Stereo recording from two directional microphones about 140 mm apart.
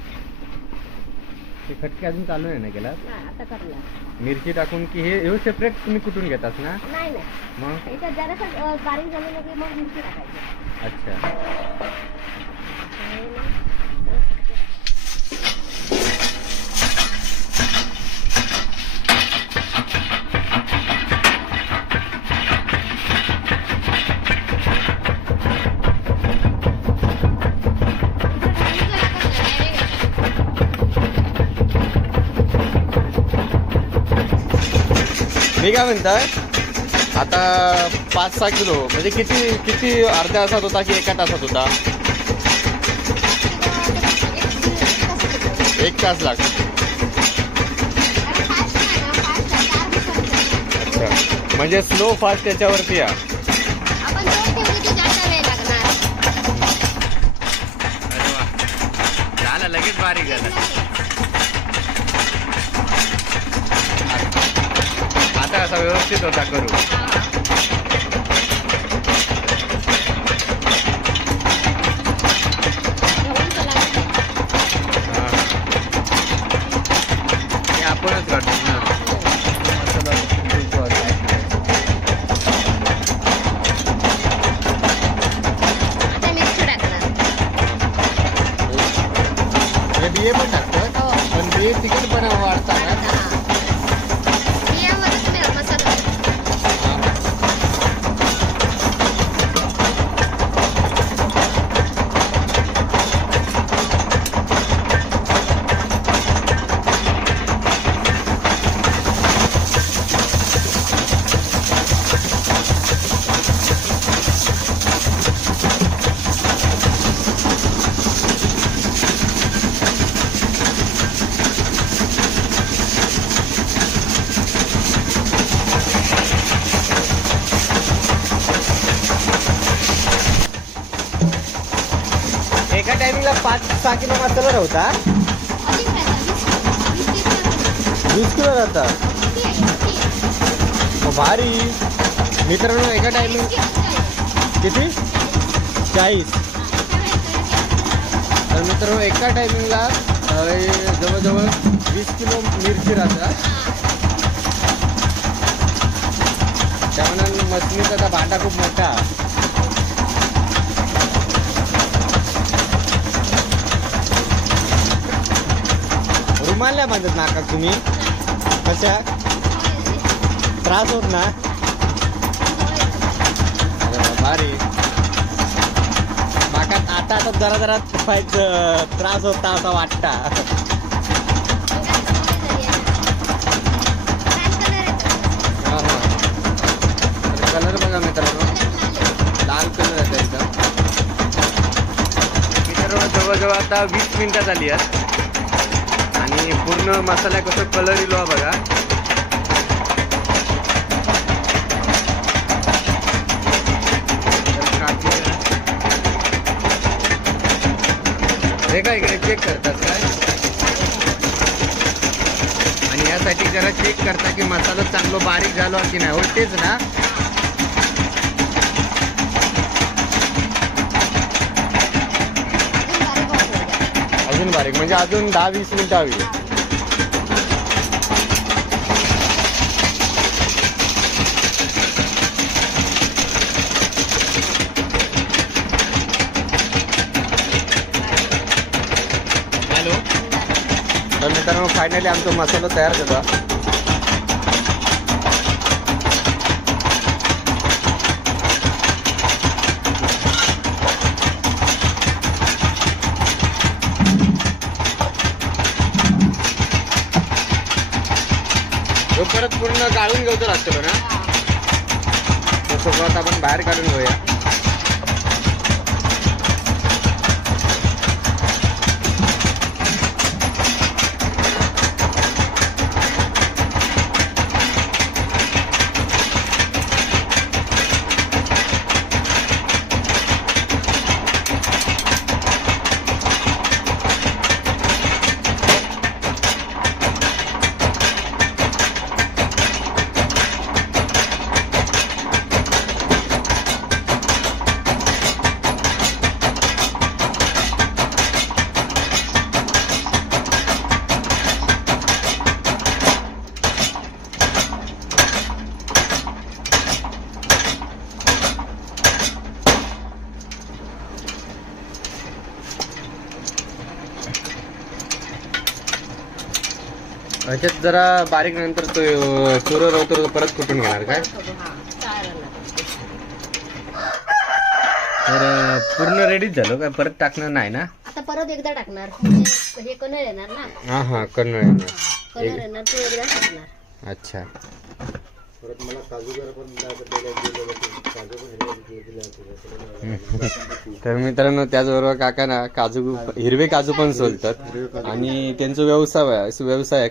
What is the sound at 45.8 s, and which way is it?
Speech, 5° right (ahead or behind).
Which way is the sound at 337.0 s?
15° right (ahead or behind).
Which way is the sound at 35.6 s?
Centre (ahead or behind).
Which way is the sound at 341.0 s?
Centre (ahead or behind).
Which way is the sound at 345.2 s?
50° right (ahead or behind).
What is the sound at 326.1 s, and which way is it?
Speech, 5° left (ahead or behind).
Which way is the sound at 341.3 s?
20° right (ahead or behind).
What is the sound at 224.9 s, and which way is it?
Music, 20° right (ahead or behind).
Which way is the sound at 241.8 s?
15° right (ahead or behind).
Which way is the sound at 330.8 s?
5° right (ahead or behind).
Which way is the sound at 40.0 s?
5° right (ahead or behind).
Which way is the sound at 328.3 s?
20° left (ahead or behind).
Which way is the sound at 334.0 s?
20° right (ahead or behind).